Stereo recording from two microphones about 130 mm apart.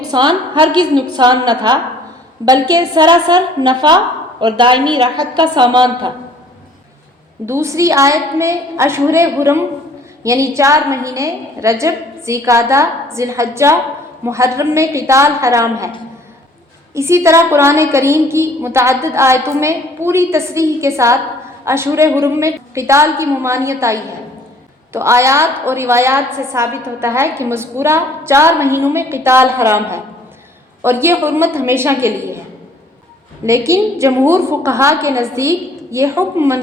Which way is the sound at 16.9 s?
20° right (ahead or behind).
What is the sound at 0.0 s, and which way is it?
A woman's voice, 35° right (ahead or behind).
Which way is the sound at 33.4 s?
25° right (ahead or behind).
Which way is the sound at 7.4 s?
20° right (ahead or behind).